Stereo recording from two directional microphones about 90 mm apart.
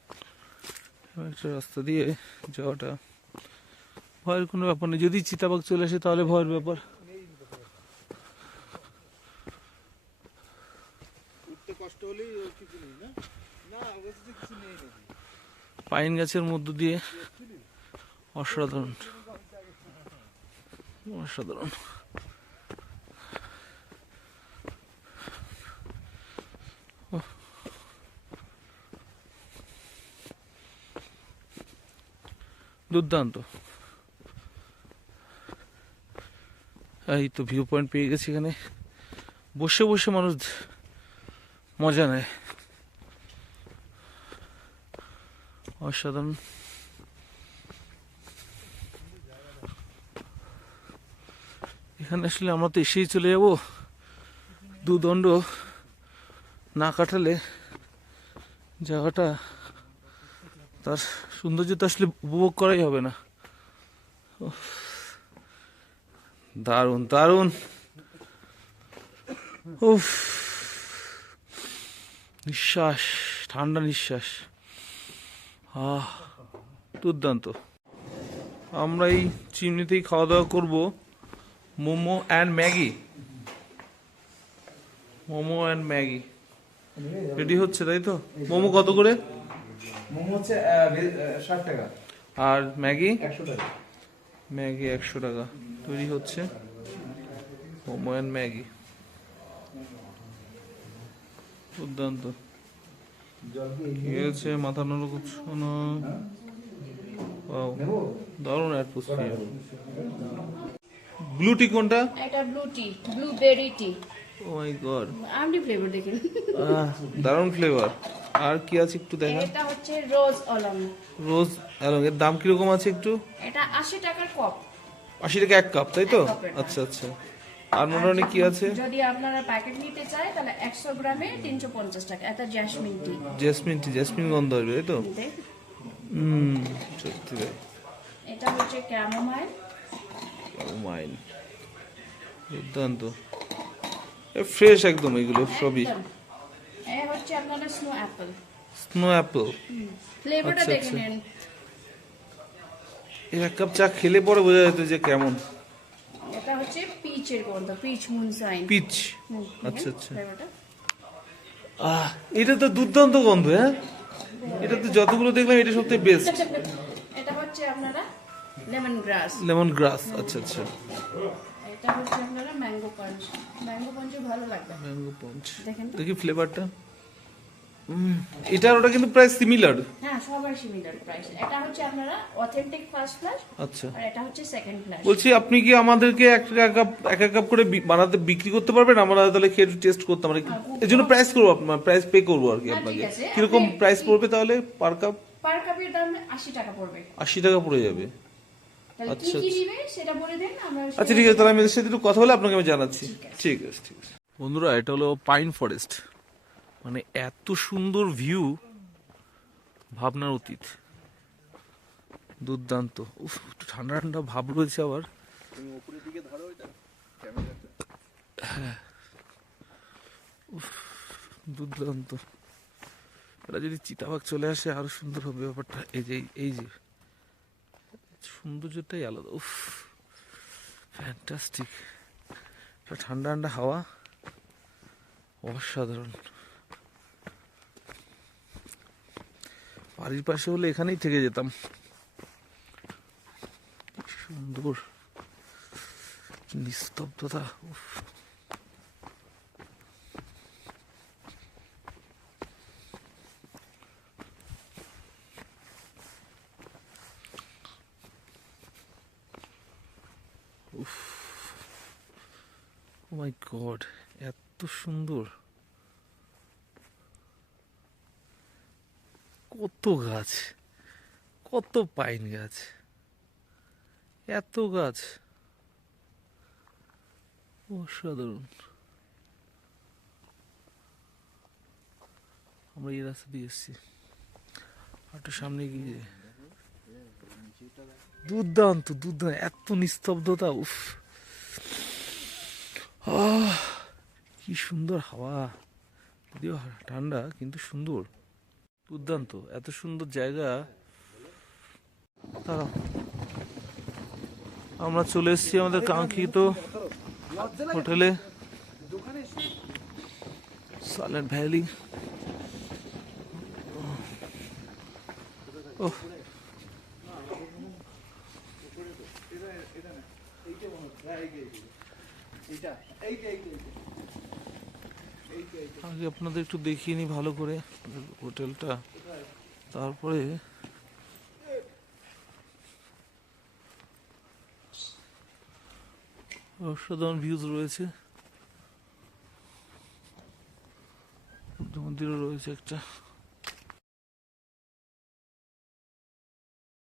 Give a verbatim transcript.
একটা রাস্তা দিয়ে যাওয়াটা ভয়ের কোনো ব্যাপার নেই। যদি চিতাবাঘ চলে আসে তাহলে ভয়ের ব্যাপার। পাইন গাছের মধ্য দিয়ে অসাধারণ অসাধারণ দুর্দান্ত। এই তো ভিউ পয়েন্ট পেয়ে গেছি, এখানে বসে বসে মানুষ মজা নেয়, অসাধারণ। এখানে আসলে আমরা তো এসেই চলে যাব, দুদণ্ড না কাটালে জায়গাটা তার সৌন্দর্যতা আসলে উপভোগ করাই হবে না। দারুণ দারুণ। উফ, নিঃশ্বাস, ঠান্ডা নিঃশ্বাস, আহ দুর্দান্ত। আমরা এই চিমনিতেই খাওয়া দাওয়া করবো, momo and Maggi. Momo and Maggi ready হচ্ছে, তাই তো? মোমো কত করে? মোমো হচ্ছে ষাট টাকা আর ম্যাগি একশো টাকা। ম্যাগি একশো টাকা। তৈরি হচ্ছে মোমো অ্যান্ড ম্যাগি, দুর্দান্ত। কি হয়েছে? মাথা নাড়ো করছো না? দারুণ অ্যাটমসফিয়ার। ব্লু টি কোনটা? এটা ব্লু টি, ব্লুবেরি টি। ও মাই গড, আমরি ফ্লেভার দেখেন, দারুণ ফ্লেভার। আর কি আছে একটু দেখা? এটা হচ্ছে রোজ অলং। রোজ অলং এর দাম কি রকম আছে একটু? এটা আশি টাকার কাপ। আশি টাকা এক কাপ, তাই তো? আচ্ছা আচ্ছা। আর মোটামুটি কি আছে? যদি আপনারা প্যাকেট নিতে চাই তাহলে একশো গ্রামে তিনশো পঞ্চাশ টাকা। এটা জেসমিন টি। জেসমিন টি, জেসমিন গন্ধ হবে, তাই তো? হুম, সত্যি তাই। এটা হচ্ছে ক্যামোমাইল। ক্যামোমাইল দুর্দান্ত, ফ্রেশ একদম এগুলো সবই। এই হচ্ছে আপনাদের স্নো অ্যাপল। স্নো অ্যাপল ফ্লেভারটা দেখে নিন। এক কাপ চা খেলে পরে বোঝা যেত যে কেমন। এটা হচ্ছে পিচের গন্ধ, পিচ মুনশাইন। পিচ, আচ্ছা আচ্ছা। আহ, এটা তো দুর্দান্ত গন্ধ। হ্যাঁ, এটা তো যতগুলো দেখলাম এটা সবথেকে বেস্ট। এটা হচ্ছে আপনারা লেমন গ্রাস। লেমন গ্রাস, আচ্ছা আচ্ছা। এটা হচ্ছে আপনারা ম্যাঙ্গো পাঞ্চ। ম্যাঙ্গো পাঞ্চ ভালো লাগবে। ম্যাঙ্গো পাঞ্চ দেখেন, দেখি ফ্লেভারটা। এটা ওটা কিন্তু প্রাইস সিমিলার। হ্যাঁ সবার সিমিলার প্রাইস। এটা হচ্ছে আপনারা অথেন্টিক ফার্স্ট ফ্লাশ। আচ্ছা আর এটা হচ্ছে সেকেন্ড ফ্লাশ। বলছি আপনি কি আমাদেরকে এক কাপ এক কাপ করে বানাতে বিক্রি করতে পারবেন? আমরা তাহলে খেয়ে টেস্ট করতে আমরা এজন্য প্রাইস করব, আপনার প্রাইস পে করব আর কি আপনাকে। কি রকম প্রাইস পড়বে তাহলে পার কাপ? পার কাপের দাম আশি টাকা পড়বে। আশি টাকা পড়ে যাবে। আচ্ছা কি দিবে সেটা বলে দেন আমরা। আচ্ছা ঠিক আছে, তাহলে আমি এর সাথে একটু কথা বলে আপনাকে আমি জানাচ্ছি। ঠিক আছে ঠিক আছে। বন্ধুরা এটা হলো পাইন ফরেস্ট, মানে এত সুন্দর ভিউ, ভাবনার অতীত, দুর্দান্ত। উফ ঠান্ডা ঠান্ডা ভাব রয়েছে আবার। হ্যাঁ উফ দুর্দান্ত। এটা যদি চিতাবাঘ চলে আসে আরো সুন্দর হবে ব্যাপারটা। এই যে এই যে সৌন্দর্যটাই আলাদা। উফ ফ্যান্টাস্টিক। ঠান্ডা ঠান্ডা হাওয়া, অসাধারণ। বাড়ির পাশে হলে এখানেই থেকে যেতাম। সুন্দর নিস্তব্ধতা। উফ ও মাই গড, এত সুন্দর। কত গাছ, কত পাইন গাছ, এত গাছ, অসাধারণ। আমরা এই রাস্তা দিয়ে এসছি, একটু সামনে গিয়ে দুর্দান্ত দুর্দান্ত, এত নিস্তব্ধতা। উফ কি সুন্দর হাওয়া, যদিও ঠান্ডা কিন্তু সুন্দর, দুর্দান্ত। এত সুন্দর জায়গা। আমরা চলে এসেছি আমাদের কাঙ্ক্ষিত হোটেলে, সাইলেন্ট ভ্যালি। ও আগে আপনাদের একটু দেখিয়ে নি ভালো করে হোটেলটা, তারপরে অসাধারণ ভিউজ রয়েছে। মন্দিরও রয়েছে একটা।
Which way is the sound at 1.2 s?
10° left (ahead or behind).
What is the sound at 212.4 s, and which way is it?
Speech, 40° left (ahead or behind).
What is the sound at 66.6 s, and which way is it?
Speech, 15° left (ahead or behind).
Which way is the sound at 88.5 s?
45° left (ahead or behind).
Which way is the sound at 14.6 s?
Centre (ahead or behind).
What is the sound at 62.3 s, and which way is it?
Speech, 15° left (ahead or behind).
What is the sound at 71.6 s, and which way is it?
Snort, 15° left (ahead or behind).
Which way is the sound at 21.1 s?
5° left (ahead or behind).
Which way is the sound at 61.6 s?
35° left (ahead or behind).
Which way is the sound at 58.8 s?
65° left (ahead or behind).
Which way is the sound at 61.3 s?
55° left (ahead or behind).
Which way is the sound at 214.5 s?
25° left (ahead or behind).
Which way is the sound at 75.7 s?
10° left (ahead or behind).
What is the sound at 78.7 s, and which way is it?
Speech, 35° left (ahead or behind).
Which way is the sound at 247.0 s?
30° left (ahead or behind).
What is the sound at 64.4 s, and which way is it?
Speech, 90° left.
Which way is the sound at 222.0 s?
35° left (ahead or behind).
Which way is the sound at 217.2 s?
5° right (ahead or behind).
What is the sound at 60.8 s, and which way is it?
Speech, 40° left (ahead or behind).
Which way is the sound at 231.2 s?
20° left (ahead or behind).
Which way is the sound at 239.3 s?
30° left (ahead or behind).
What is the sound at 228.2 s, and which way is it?
Speech, 10° left (ahead or behind).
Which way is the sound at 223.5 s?
20° left (ahead or behind).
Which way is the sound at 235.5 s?
10° left (ahead or behind).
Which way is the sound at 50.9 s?
25° left (ahead or behind).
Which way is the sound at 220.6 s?
20° left (ahead or behind).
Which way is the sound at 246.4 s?
35° left (ahead or behind).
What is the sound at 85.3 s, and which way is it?
Speech, 20° left (ahead or behind).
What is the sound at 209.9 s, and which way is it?
Speech, 15° left (ahead or behind).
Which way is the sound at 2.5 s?
15° left (ahead or behind).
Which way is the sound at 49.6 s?
15° right (ahead or behind).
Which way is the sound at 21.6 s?
25° left (ahead or behind).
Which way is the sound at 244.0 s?
35° left (ahead or behind).